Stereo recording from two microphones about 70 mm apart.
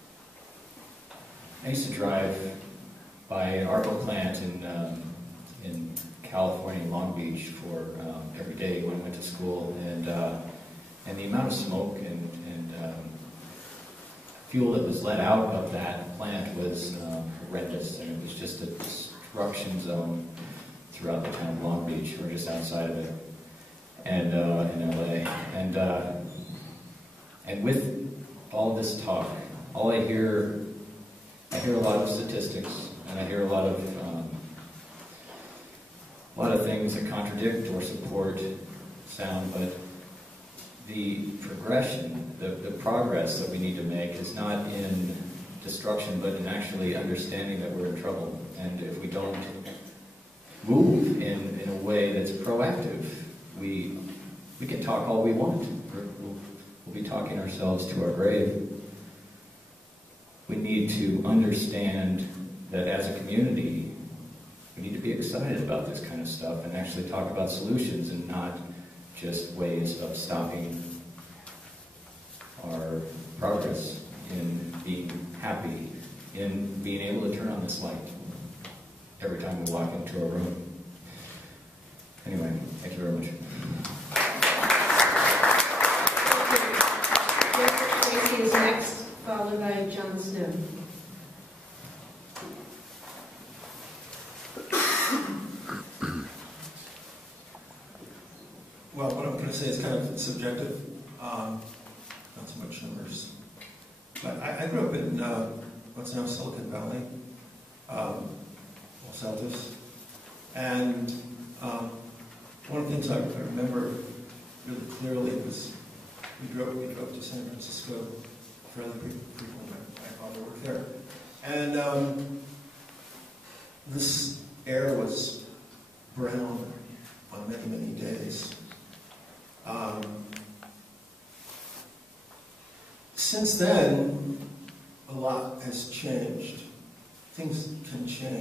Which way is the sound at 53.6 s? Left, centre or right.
Centre.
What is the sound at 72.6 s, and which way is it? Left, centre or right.
A man's voice, right.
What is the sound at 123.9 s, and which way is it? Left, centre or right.
A man's voice, right.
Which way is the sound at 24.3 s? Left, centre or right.
Right.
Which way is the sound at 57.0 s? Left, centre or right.
Right.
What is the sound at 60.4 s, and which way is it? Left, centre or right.
A man's voice, right.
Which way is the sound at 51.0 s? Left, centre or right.
Right.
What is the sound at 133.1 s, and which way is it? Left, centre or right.
A woman's voice, right.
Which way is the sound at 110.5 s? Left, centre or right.
Right.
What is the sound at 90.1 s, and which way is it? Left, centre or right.
A man's voice, centre.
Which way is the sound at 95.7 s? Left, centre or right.
Centre.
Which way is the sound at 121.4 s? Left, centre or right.
Right.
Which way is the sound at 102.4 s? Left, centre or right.
Right.